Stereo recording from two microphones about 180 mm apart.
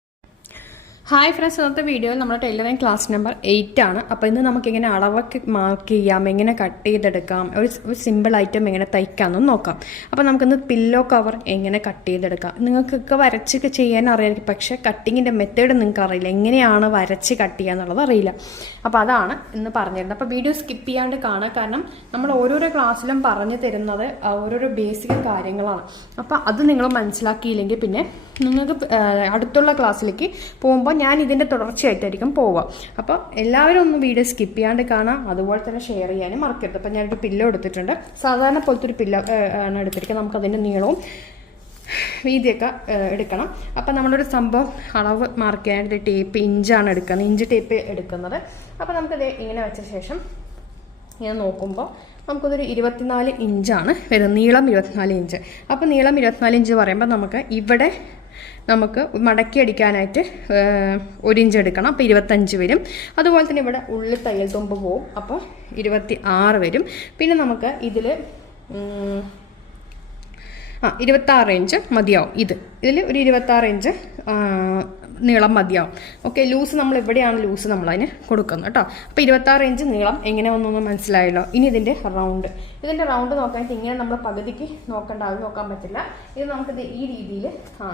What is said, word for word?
Hi friends, ഇന്നത്തെ വീഡിയോയിൽ നമ്മുടെ ടൈലറിംഗ് ക്ലാസ് നമ്പർ എയ്റ്റ് ആണ്. അപ്പോൾ ഇന്ന് നമുക്കിങ്ങനെ അളവൊക്കെ മാർക്ക് ചെയ്യാം, എങ്ങനെ കട്ട് ചെയ്തെടുക്കാം, ഒരു ഒരു സിമ്പിൾ ഐറ്റം എങ്ങനെ തയ്ക്കാമെന്നും നോക്കാം. അപ്പോൾ നമുക്കിന്ന് പില്ലോ കവർ എങ്ങനെ കട്ട് ചെയ്തെടുക്കാം. നിങ്ങൾക്കൊക്കെ വരച്ചൊക്കെ ചെയ്യാൻ അറിയാമായിരിക്കും, പക്ഷേ കട്ടിങ്ങിൻ്റെ മെത്തേഡ് നിങ്ങൾക്ക് അറിയില്ല, എങ്ങനെയാണ് വരച്ച് കട്ട് ചെയ്യുക എന്നുള്ളത് അറിയില്ല. അപ്പോൾ അതാണ് ഇന്ന് പറഞ്ഞിരുന്നത്. അപ്പോൾ വീഡിയോ സ്കിപ്പ് ചെയ്യാണ്ട് കാണുക, കാരണം നമ്മൾ ഓരോരോ ക്ലാസ്സിലും പറഞ്ഞു തരുന്നത് ഓരോരോ ബേസിക് കാര്യങ്ങളാണ്. അപ്പോൾ അത് നിങ്ങൾ മനസ്സിലാക്കിയില്ലെങ്കിൽ പിന്നെ നിങ്ങൾക്ക് അടുത്തുള്ള ക്ലാസ്സിലേക്ക് പോകുമ്പോൾ ഞാൻ ഇതിൻ്റെ തുടർച്ചയായിട്ടായിരിക്കും പോവുക. അപ്പോൾ എല്ലാവരും ഒന്ന് വീഡിയോ സ്കിപ്പ് ചെയ്യാണ്ട് കാണാം, അതുപോലെ തന്നെ ഷെയർ ചെയ്യാനും മറക്കരുത്. അപ്പോൾ ഞാനൊരു പില്ലോ എടുത്തിട്ടുണ്ട്, സാധാരണ പോലത്തെ ഒരു പില്ലോ ആണ് എടുത്തിരിക്കുന്നത്. നമുക്കതിൻ്റെ നീളവും വീതിയൊക്കെ എടുക്കണം. അപ്പം നമ്മളൊരു സംഭവം അളവ് മാർക്ക് ചെയ്യാനായിട്ട് ടേപ്പ് ഇഞ്ചാണ് എടുക്കുന്നത്, ഇഞ്ച് ടേപ്പ് എടുക്കുന്നത്. അപ്പോൾ നമുക്കത് ഇങ്ങനെ വെച്ച ശേഷം ഇങ്ങനെ നോക്കുമ്പോൾ നമുക്കതൊരു ഇരുപത്തിനാല് ഇഞ്ചാണ് വരുന്നത്, നീളം ഇരുപത്തിനാല് ഇഞ്ച്. അപ്പോൾ നീളം ഇരുപത്തിനാല് ഇഞ്ച് പറയുമ്പോൾ നമുക്ക് ഇവിടെ നമുക്ക് മടക്കി അടിക്കാനായിട്ട് ഒരു ഇഞ്ച് എടുക്കണം, അപ്പോൾ ഇരുപത്തഞ്ച് വരും. അതുപോലെ തന്നെ ഇവിടെ ഉള്ളിൽ തയ്യൽ തുമ്പ് പോവും, അപ്പോൾ ഇരുപത്തി ആറ് വരും. പിന്നെ നമുക്ക് ഇതിൽ ആ ഇരുപത്താറ് ഇഞ്ച് മതിയാവും. ഇത് ഇതിൽ ഒരു ഇരുപത്താറ് ഇഞ്ച് നീളം മതിയാവും. ഓക്കെ, ലൂസ് നമ്മൾ എവിടെയാണ് ലൂസ് നമ്മളതിന് കൊടുക്കുന്നത് കേട്ടോ. അപ്പോൾ ഇരുപത്താറ് ഇഞ്ച് നീളം എങ്ങനെ ഒന്നൊന്നും മനസ്സിലായല്ലോ. ഇനി ഇതിൻ്റെ റൗണ്ട് ഇതിൻ്റെ റൗണ്ട് നോക്കാനായിട്ട് ഇങ്ങനെ നമ്മൾ പകുതിക്ക് നോക്കേണ്ട, അത് നോക്കാൻ പറ്റില്ല. ഇത് നമുക്കിത് ഈ രീതിയിൽ ആ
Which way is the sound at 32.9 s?
65° left (ahead or behind).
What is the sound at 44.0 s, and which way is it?
A woman's voice, 55° left (ahead or behind).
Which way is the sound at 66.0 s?
60° left (ahead or behind).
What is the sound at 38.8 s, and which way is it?
Speech, 40° left (ahead or behind).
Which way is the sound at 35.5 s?
45° left (ahead or behind).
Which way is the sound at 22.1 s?
30° right (ahead or behind).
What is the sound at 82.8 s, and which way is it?
A woman's voice, 20° left (ahead or behind).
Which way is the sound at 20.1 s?
25° right (ahead or behind).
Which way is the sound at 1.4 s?
45° left (ahead or behind).